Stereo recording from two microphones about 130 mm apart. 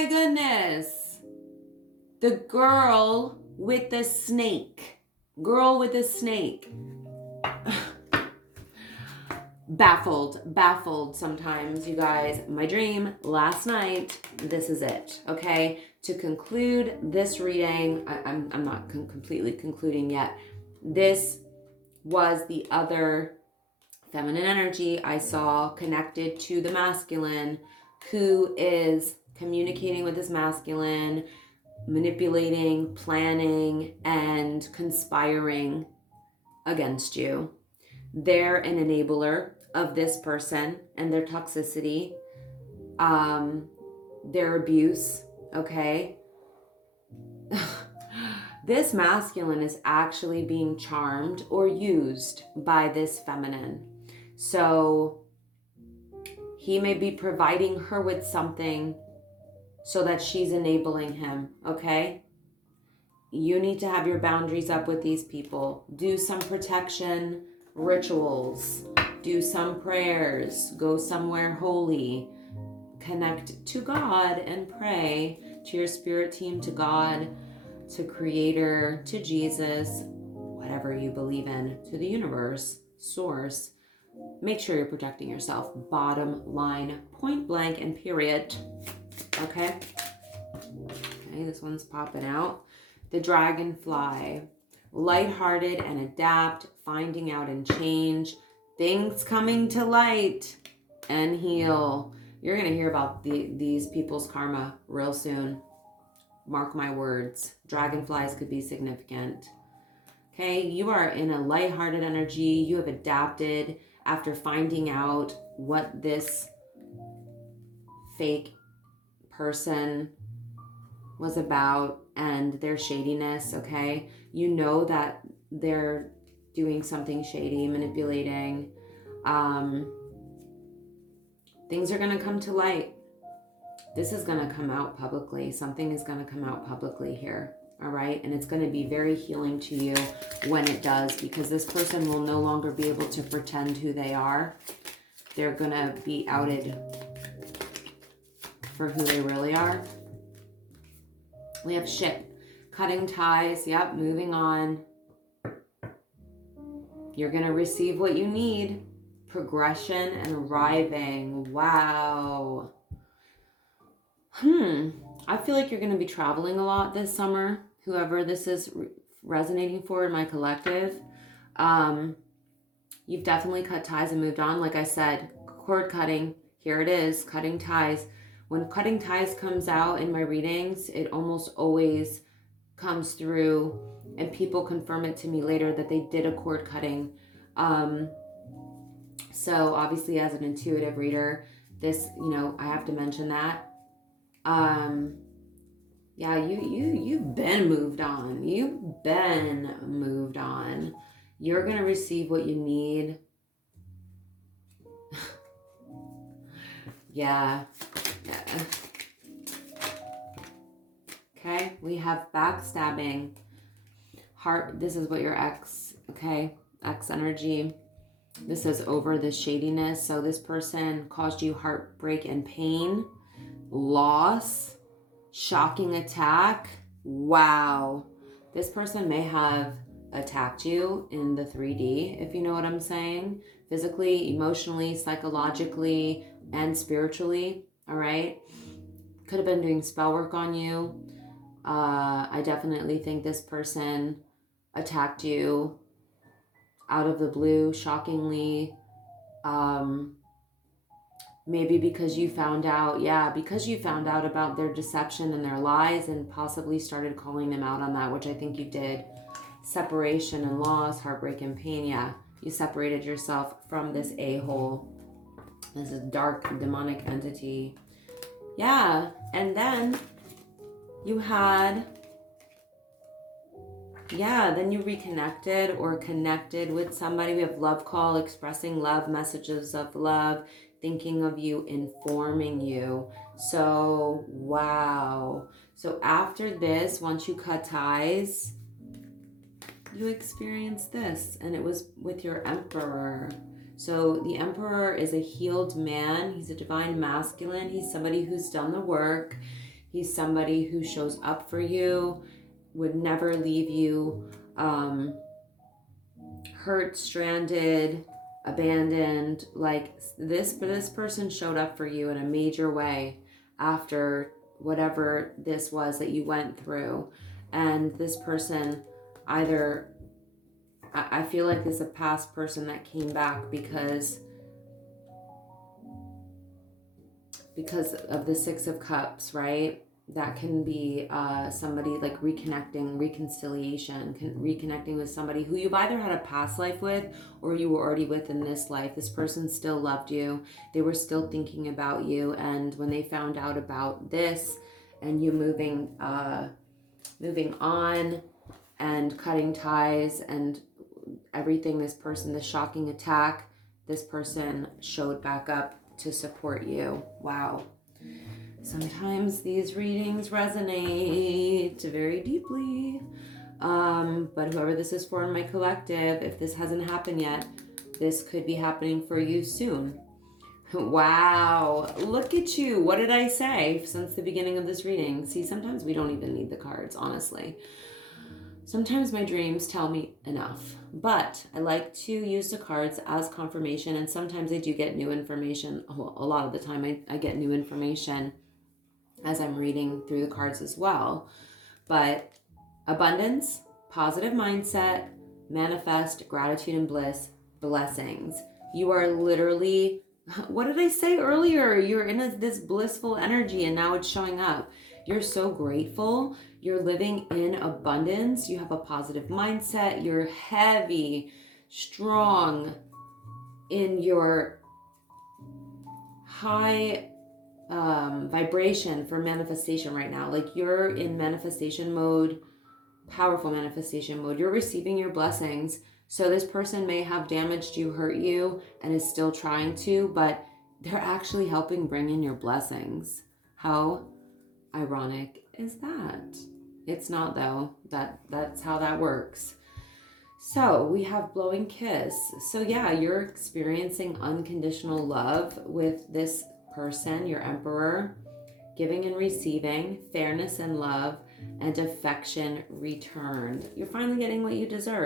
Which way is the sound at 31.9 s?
45° right (ahead or behind).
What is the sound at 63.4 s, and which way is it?
Speech, 45° right (ahead or behind).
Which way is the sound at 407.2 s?
45° right (ahead or behind).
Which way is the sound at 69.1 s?
45° right (ahead or behind).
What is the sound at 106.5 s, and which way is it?
A woman's voice, 50° right (ahead or behind).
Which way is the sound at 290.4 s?
45° right (ahead or behind).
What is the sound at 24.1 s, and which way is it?
Speech, 40° right (ahead or behind).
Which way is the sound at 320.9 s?
45° right (ahead or behind).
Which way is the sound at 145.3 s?
50° right (ahead or behind).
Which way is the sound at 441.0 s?
45° right (ahead or behind).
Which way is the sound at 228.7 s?
45° right (ahead or behind).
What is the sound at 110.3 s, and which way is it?
A woman's voice, 50° right (ahead or behind).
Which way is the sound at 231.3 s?
45° right (ahead or behind).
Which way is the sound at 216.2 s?
40° right (ahead or behind).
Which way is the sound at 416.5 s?
40° right (ahead or behind).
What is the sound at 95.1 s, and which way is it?
Speech, 50° right (ahead or behind).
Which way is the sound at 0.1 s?
50° right (ahead or behind).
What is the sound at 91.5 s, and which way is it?
Speech, 40° right (ahead or behind).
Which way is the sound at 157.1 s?
50° right (ahead or behind).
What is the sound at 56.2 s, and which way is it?
Speech, 40° right (ahead or behind).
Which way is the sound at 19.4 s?
40° right (ahead or behind).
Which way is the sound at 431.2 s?
45° right (ahead or behind).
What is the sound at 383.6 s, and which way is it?
Speech, 45° right (ahead or behind).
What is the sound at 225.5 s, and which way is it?
Speech, 45° right (ahead or behind).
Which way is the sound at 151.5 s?
50° right (ahead or behind).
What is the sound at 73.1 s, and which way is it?
Speech, 50° right (ahead or behind).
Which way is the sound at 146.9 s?
30° right (ahead or behind).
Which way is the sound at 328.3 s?
40° right (ahead or behind).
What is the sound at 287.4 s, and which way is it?
Speech, 40° right (ahead or behind).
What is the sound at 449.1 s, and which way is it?
A woman's voice, 40° right (ahead or behind).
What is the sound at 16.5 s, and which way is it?
Speech, 40° right (ahead or behind).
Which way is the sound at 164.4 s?
40° right (ahead or behind).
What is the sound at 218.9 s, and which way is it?
Speech, 45° right (ahead or behind).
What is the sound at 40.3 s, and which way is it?
Speech, 35° right (ahead or behind).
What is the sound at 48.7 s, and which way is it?
Speech, 40° right (ahead or behind).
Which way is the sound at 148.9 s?
40° right (ahead or behind).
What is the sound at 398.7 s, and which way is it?
Speech, 45° right (ahead or behind).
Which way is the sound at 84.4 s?
45° right (ahead or behind).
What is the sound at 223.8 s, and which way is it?
Speech, 45° right (ahead or behind).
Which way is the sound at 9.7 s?
45° right (ahead or behind).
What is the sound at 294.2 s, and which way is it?
Speech, 45° right (ahead or behind).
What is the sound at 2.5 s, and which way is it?
Speech, 50° right (ahead or behind).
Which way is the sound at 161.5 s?
45° right (ahead or behind).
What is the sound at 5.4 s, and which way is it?
Speech, 50° right (ahead or behind).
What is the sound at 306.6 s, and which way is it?
Speech, 40° right (ahead or behind).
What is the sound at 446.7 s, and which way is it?
Speech, 45° right (ahead or behind).